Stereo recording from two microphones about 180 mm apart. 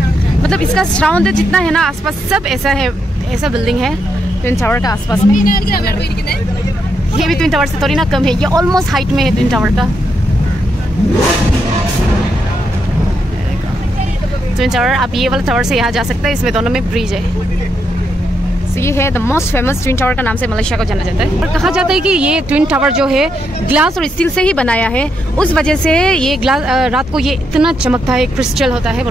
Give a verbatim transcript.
मतलब इसका सराउंड जितना है ना आसपास सब ऐसा है, ऐसा बिल्डिंग है ट्विन टावर का आसपास में। ये भी ट्विन टावर से थोड़ी ना कम है, ये ऑलमोस्ट हाइट में है ट्विन टावर का। ट्विन टावर आप ये वाला टावर से यहाँ जा सकते हैं, इसमें दोनों में ब्रिज है। so, ये है the most famous twin tower का नाम से मलेशिया को जाना जाता है। और कहा जाता है कि ये ट्विन टावर जो है ग्लास और स्टील से ही बनाया है, उस वजह से ये ग्लास रात को ये इतना चमकता है, क्रिस्टल होता है।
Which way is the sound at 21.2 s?
5° right (ahead or behind).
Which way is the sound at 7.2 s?
Centre (ahead or behind).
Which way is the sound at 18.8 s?
15° left (ahead or behind).